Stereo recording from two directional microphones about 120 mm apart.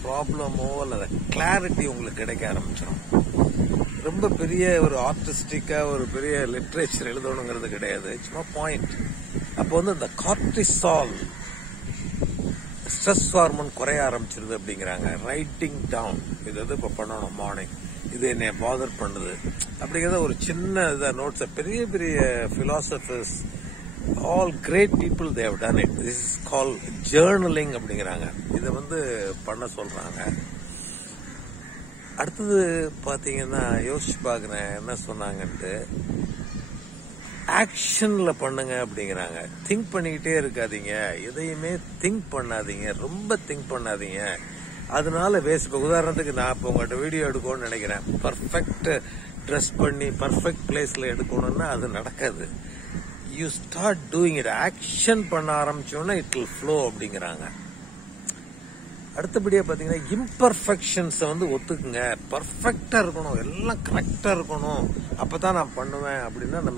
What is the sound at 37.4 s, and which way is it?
Speech, 10° left (ahead or behind).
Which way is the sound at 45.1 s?
5° left (ahead or behind).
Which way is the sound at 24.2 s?
15° left (ahead or behind).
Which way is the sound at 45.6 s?
15° left (ahead or behind).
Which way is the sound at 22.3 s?
15° left (ahead or behind).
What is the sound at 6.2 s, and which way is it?
Speech, 15° left (ahead or behind).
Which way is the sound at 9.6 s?
10° left (ahead or behind).